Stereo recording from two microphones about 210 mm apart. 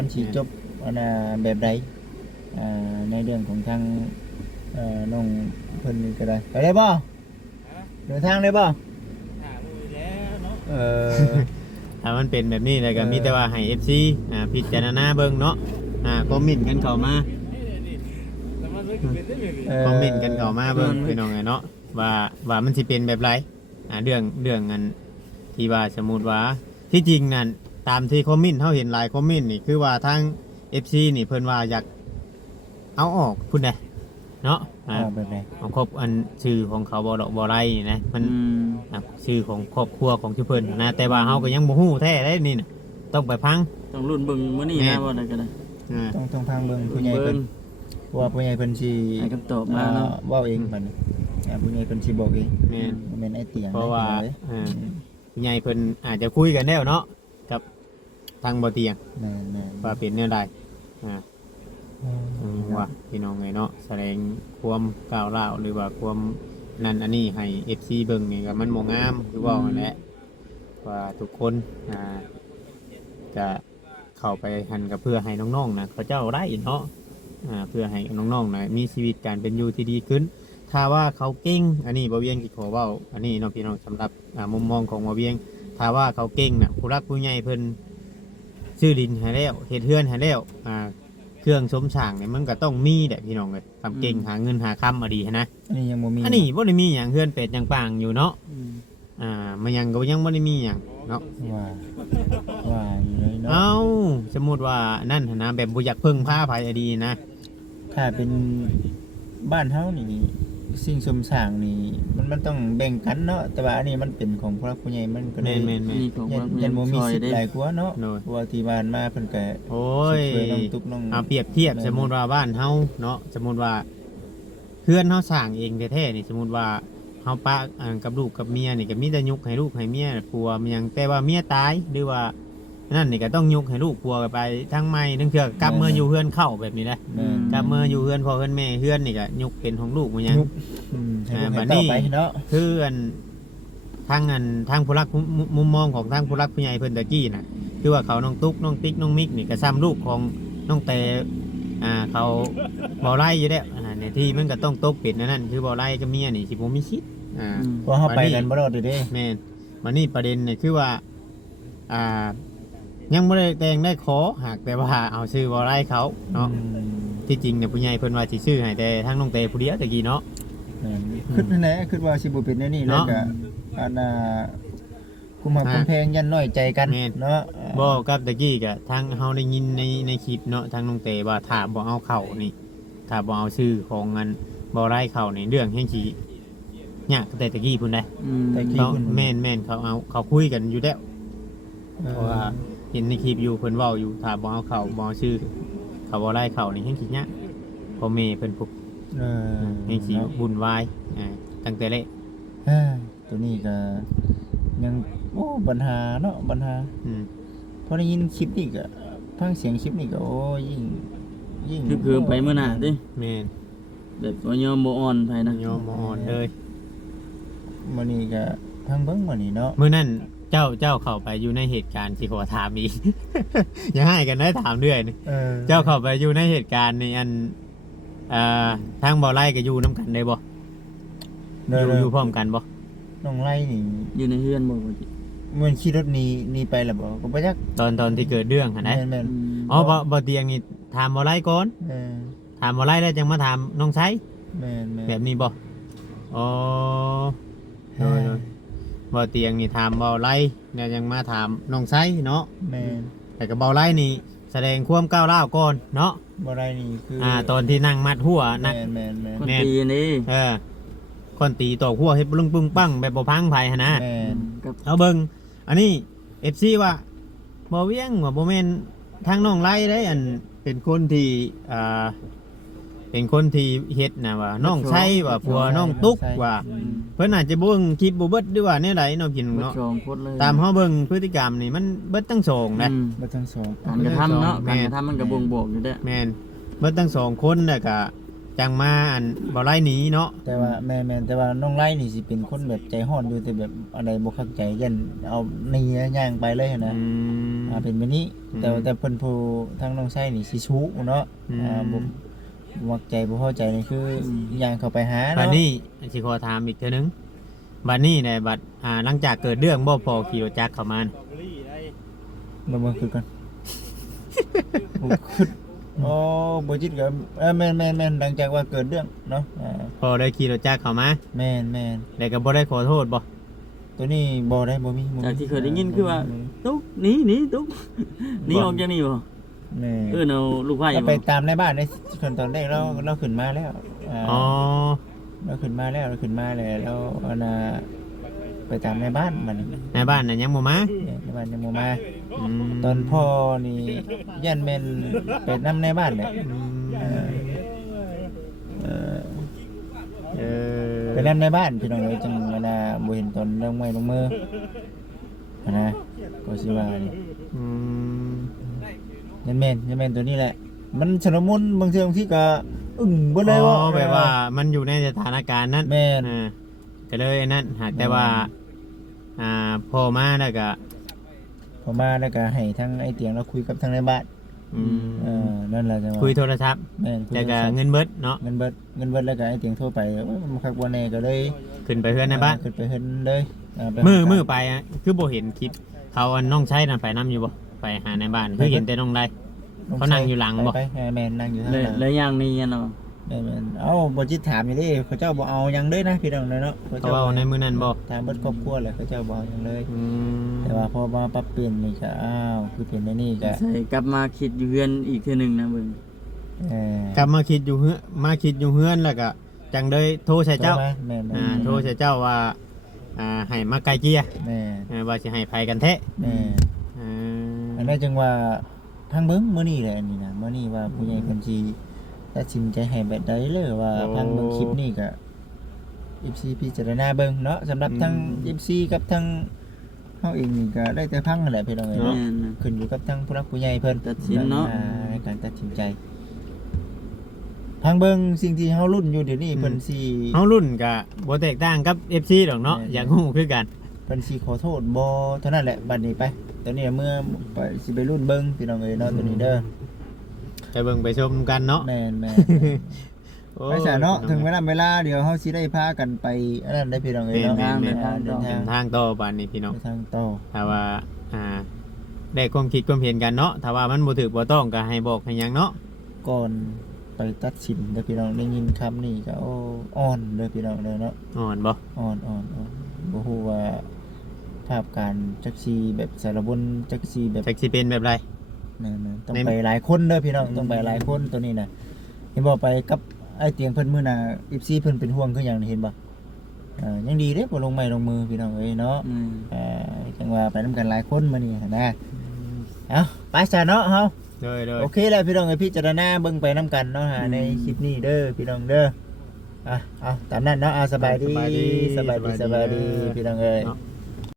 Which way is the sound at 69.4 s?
20° left (ahead or behind).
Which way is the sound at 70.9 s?
20° left (ahead or behind).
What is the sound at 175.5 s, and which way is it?
Speech, 25° right (ahead or behind).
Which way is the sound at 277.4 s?
15° left (ahead or behind).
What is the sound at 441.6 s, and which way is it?
Speech, 10° left (ahead or behind).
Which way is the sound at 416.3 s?
20° right (ahead or behind).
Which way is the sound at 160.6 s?
15° left (ahead or behind).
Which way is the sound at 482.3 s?
25° right (ahead or behind).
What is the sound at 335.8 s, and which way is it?
Speech, 25° right (ahead or behind).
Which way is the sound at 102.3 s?
35° left (ahead or behind).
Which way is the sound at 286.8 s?
15° left (ahead or behind).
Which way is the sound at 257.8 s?
10° left (ahead or behind).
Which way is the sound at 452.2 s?
15° left (ahead or behind).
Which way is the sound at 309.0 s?
15° left (ahead or behind).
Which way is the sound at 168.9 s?
15° left (ahead or behind).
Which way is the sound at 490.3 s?
25° right (ahead or behind).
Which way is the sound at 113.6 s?
20° right (ahead or behind).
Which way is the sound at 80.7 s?
15° left (ahead or behind).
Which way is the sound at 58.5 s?
20° left (ahead or behind).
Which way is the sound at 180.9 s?
25° left (ahead or behind).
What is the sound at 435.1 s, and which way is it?
Music, 25° right (ahead or behind).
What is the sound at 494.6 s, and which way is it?
Speech, 15° right (ahead or behind).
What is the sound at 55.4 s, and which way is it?
Speech, 15° left (ahead or behind).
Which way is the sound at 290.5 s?
25° right (ahead or behind).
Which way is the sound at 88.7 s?
15° left (ahead or behind).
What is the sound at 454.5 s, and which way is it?
Speech, 30° right (ahead or behind).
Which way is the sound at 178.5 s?
15° left (ahead or behind).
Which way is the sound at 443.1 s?
10° left (ahead or behind).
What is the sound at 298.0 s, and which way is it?
Speech, 25° right (ahead or behind).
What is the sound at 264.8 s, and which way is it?
Speech, 15° left (ahead or behind).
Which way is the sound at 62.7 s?
20° left (ahead or behind).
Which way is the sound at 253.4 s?
15° left (ahead or behind).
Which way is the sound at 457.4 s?
15° left (ahead or behind).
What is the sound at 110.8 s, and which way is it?
Speech, 25° right (ahead or behind).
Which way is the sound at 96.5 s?
15° left (ahead or behind).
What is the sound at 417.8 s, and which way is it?
Speech, 25° right (ahead or behind).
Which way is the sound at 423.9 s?
25° left (ahead or behind).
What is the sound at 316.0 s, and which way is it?
Speech, 25° right (ahead or behind).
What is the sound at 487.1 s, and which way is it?
Speech, 20° right (ahead or behind).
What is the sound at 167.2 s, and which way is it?
Speech, 10° right (ahead or behind).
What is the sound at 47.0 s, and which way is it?
Speech, 20° right (ahead or behind).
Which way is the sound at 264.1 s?
25° right (ahead or behind).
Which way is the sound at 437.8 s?
25° right (ahead or behind).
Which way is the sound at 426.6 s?
20° right (ahead or behind).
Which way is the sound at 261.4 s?
15° left (ahead or behind).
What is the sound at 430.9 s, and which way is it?
Speech, 30° right (ahead or behind).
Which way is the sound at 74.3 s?
20° left (ahead or behind).